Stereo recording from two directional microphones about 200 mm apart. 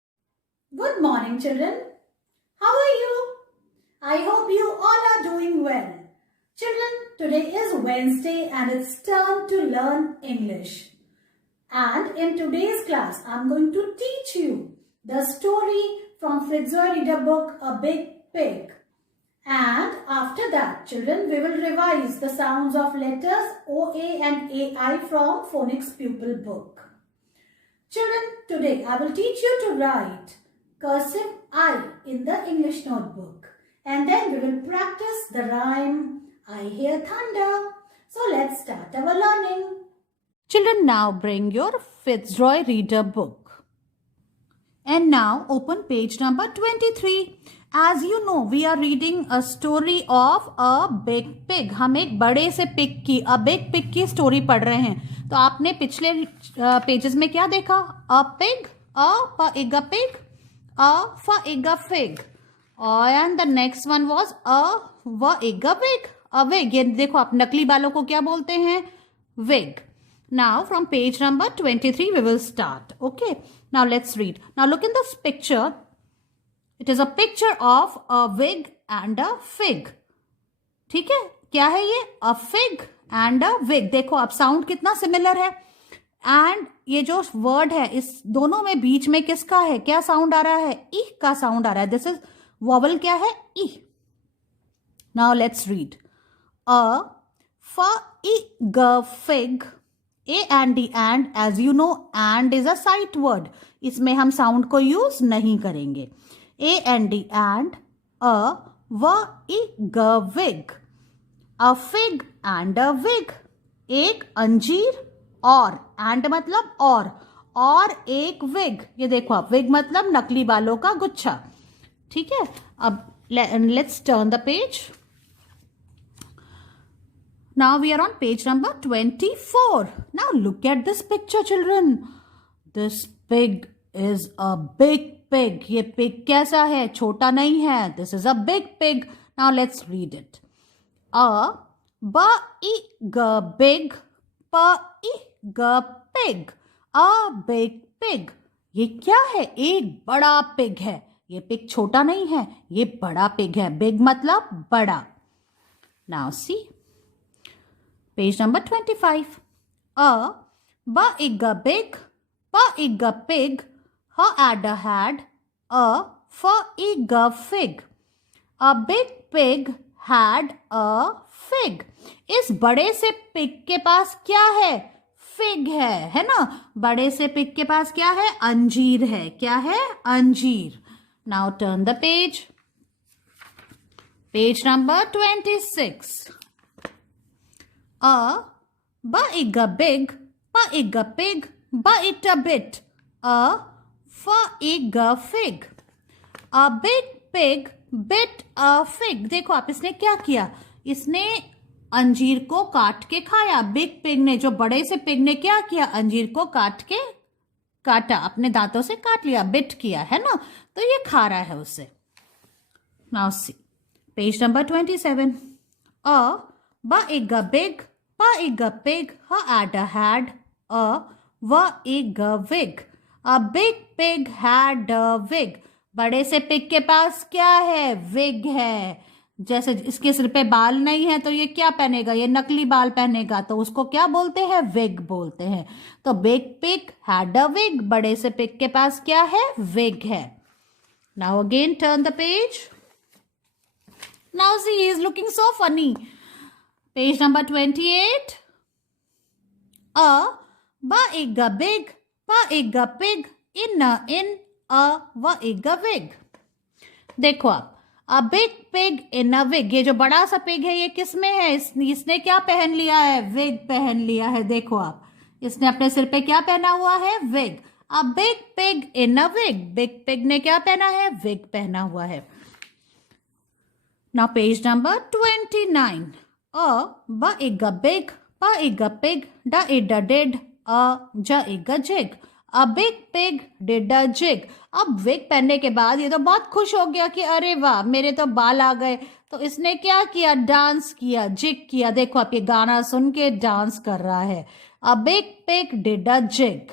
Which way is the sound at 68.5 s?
30° left (ahead or behind).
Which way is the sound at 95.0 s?
20° left (ahead or behind).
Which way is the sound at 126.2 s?
25° left (ahead or behind).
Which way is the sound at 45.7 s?
25° left (ahead or behind).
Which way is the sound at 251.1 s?
35° left (ahead or behind).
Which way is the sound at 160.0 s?
25° left (ahead or behind).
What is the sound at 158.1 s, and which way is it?
A woman's voice, 25° left (ahead or behind).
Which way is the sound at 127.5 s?
25° left (ahead or behind).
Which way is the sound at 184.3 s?
35° left (ahead or behind).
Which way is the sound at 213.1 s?
25° left (ahead or behind).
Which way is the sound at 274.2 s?
30° left (ahead or behind).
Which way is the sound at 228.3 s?
20° left (ahead or behind).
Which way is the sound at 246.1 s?
30° left (ahead or behind).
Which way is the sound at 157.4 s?
25° left (ahead or behind).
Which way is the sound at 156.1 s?
25° left (ahead or behind).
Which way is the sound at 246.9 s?
25° left (ahead or behind).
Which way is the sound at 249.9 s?
30° left (ahead or behind).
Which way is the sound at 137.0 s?
25° left (ahead or behind).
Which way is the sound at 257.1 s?
35° left (ahead or behind).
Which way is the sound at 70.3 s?
30° left (ahead or behind).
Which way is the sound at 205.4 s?
25° left (ahead or behind).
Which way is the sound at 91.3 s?
25° left (ahead or behind).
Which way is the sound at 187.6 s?
30° left (ahead or behind).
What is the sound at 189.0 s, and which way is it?
A woman's voice, 30° left (ahead or behind).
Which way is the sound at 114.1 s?
15° left (ahead or behind).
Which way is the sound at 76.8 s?
25° left (ahead or behind).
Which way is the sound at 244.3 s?
30° left (ahead or behind).